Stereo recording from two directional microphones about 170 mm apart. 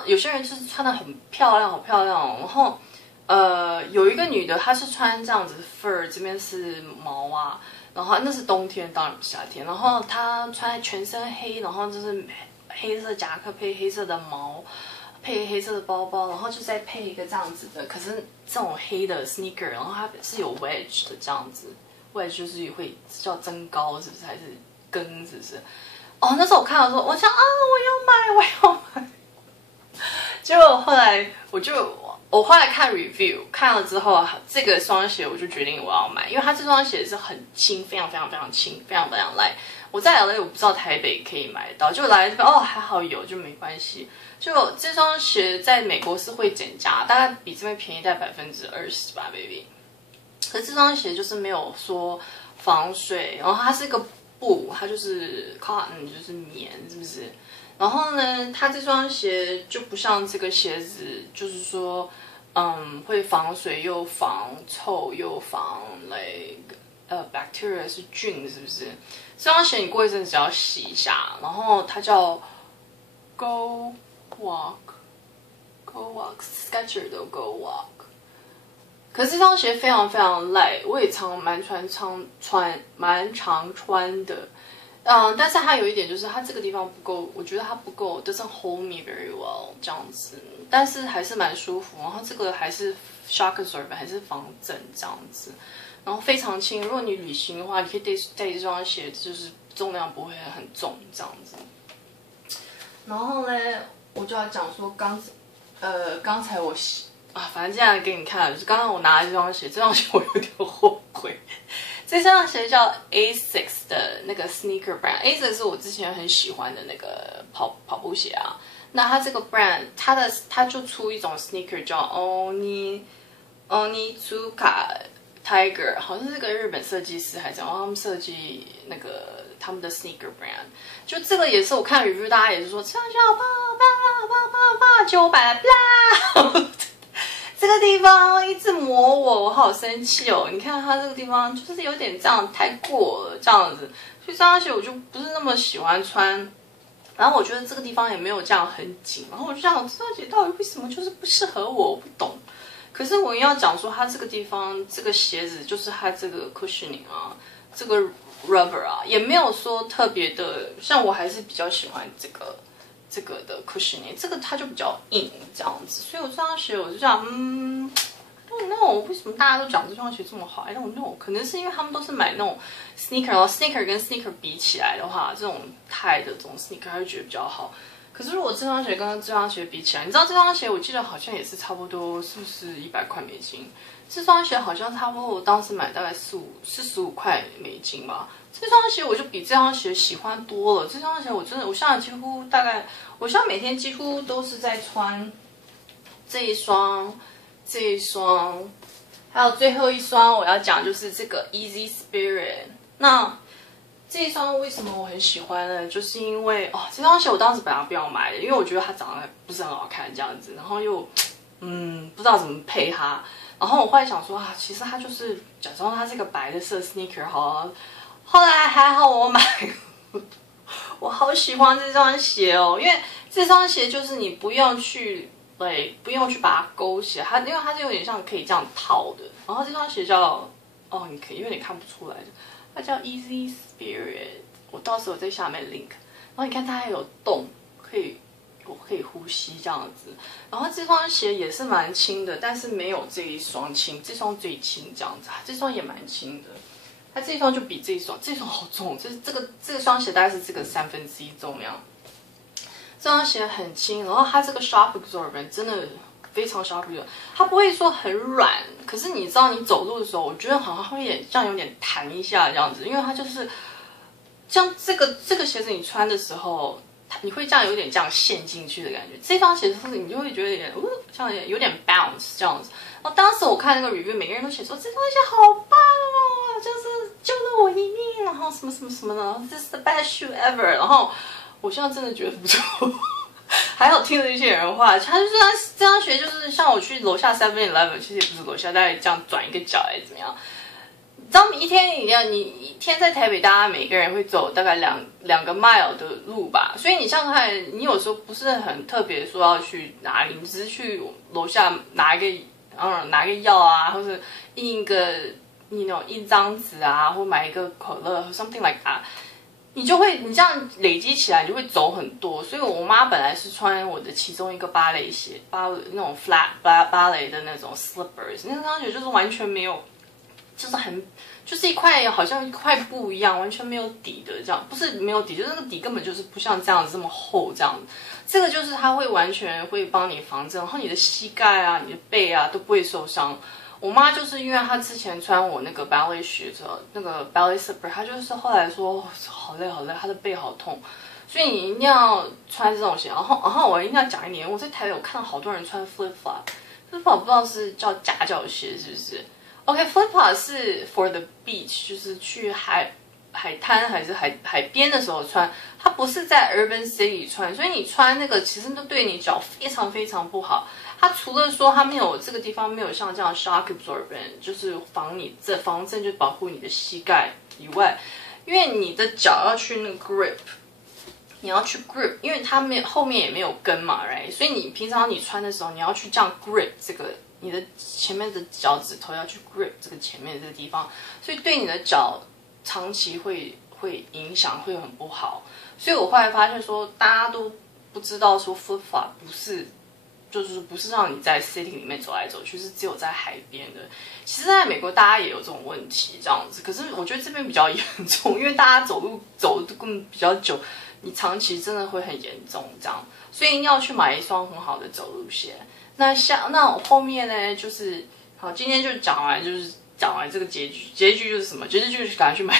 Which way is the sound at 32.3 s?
5° left (ahead or behind).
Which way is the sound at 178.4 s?
15° right (ahead or behind).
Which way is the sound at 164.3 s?
Centre (ahead or behind).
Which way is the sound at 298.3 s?
10° left (ahead or behind).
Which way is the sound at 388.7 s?
5° left (ahead or behind).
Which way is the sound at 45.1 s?
10° left (ahead or behind).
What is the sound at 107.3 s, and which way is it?
Speech, 5° left (ahead or behind).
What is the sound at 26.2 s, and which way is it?
A woman's voice, 10° left (ahead or behind).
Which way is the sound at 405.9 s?
10° left (ahead or behind).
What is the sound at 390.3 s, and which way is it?
A woman's voice, 10° left (ahead or behind).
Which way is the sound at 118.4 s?
25° left (ahead or behind).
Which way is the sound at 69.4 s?
5° left (ahead or behind).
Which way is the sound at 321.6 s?
10° left (ahead or behind).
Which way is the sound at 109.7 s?
10° left (ahead or behind).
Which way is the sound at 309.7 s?
10° left (ahead or behind).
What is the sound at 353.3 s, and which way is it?
A woman's voice, 10° left (ahead or behind).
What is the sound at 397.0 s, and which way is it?
A woman's voice, 5° left (ahead or behind).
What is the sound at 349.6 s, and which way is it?
A woman's voice, 10° left (ahead or behind).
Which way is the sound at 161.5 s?
10° right (ahead or behind).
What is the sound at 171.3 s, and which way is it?
Speech, 10° left (ahead or behind).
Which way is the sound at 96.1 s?
5° left (ahead or behind).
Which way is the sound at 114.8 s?
25° left (ahead or behind).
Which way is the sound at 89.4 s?
5° left (ahead or behind).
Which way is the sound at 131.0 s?
5° left (ahead or behind).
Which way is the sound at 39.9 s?
10° left (ahead or behind).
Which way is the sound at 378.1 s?
20° left (ahead or behind).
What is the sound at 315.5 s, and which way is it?
Speech, 10° left (ahead or behind).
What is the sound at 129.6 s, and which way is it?
A woman's voice, 10° left (ahead or behind).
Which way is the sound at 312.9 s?
10° left (ahead or behind).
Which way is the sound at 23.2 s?
10° left (ahead or behind).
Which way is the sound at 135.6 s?
5° left (ahead or behind).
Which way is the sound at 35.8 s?
10° left (ahead or behind).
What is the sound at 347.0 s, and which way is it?
A woman's voice, 10° left (ahead or behind).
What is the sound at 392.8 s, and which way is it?
Speech, centre (ahead or behind).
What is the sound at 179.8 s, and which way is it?
Speech, 10° left (ahead or behind).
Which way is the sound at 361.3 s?
10° left (ahead or behind).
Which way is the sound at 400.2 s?
10° left (ahead or behind).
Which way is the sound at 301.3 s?
10° left (ahead or behind).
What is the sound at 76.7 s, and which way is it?
Speech, 20° left (ahead or behind).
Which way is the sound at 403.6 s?
5° left (ahead or behind).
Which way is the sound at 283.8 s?
10° left (ahead or behind).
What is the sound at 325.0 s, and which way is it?
Speech, 10° left (ahead or behind).